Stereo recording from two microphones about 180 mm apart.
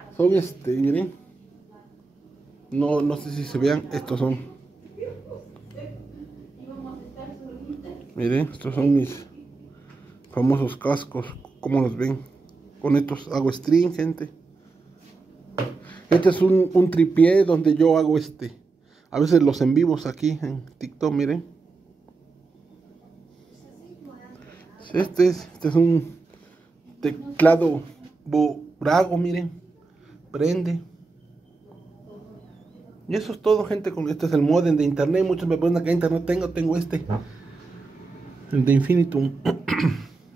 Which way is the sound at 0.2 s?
15° left (ahead or behind).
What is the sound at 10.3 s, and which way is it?
Speech, 10° left (ahead or behind).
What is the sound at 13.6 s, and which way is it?
Speech, 20° left (ahead or behind).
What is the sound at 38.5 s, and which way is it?
Speech, 10° right (ahead or behind).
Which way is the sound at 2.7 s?
5° left (ahead or behind).